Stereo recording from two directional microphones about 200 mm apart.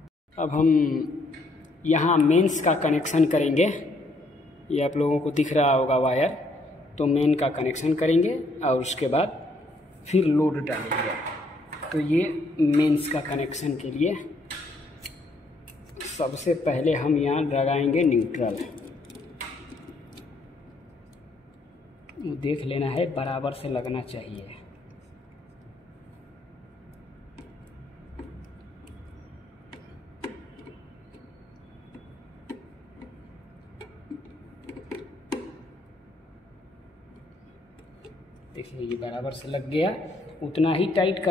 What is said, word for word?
अब हम यहाँ मेंस का कनेक्शन करेंगे। ये आप लोगों को दिख रहा होगा वायर, तो मेन का कनेक्शन करेंगे और उसके बाद फिर लोड डालेंगे। तो ये मेंस का कनेक्शन के लिए सबसे पहले हम यहाँ लगाएंगे न्यूट्रल। देख लेना है, बराबर से लगना चाहिए। देखिए ये बराबर से लग गया, उतना ही टाइट कर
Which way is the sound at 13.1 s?
35° left (ahead or behind).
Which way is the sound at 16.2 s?
35° left (ahead or behind).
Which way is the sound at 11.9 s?
10° left (ahead or behind).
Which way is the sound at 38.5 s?
25° left (ahead or behind).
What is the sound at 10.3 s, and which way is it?
Speech, 15° left (ahead or behind).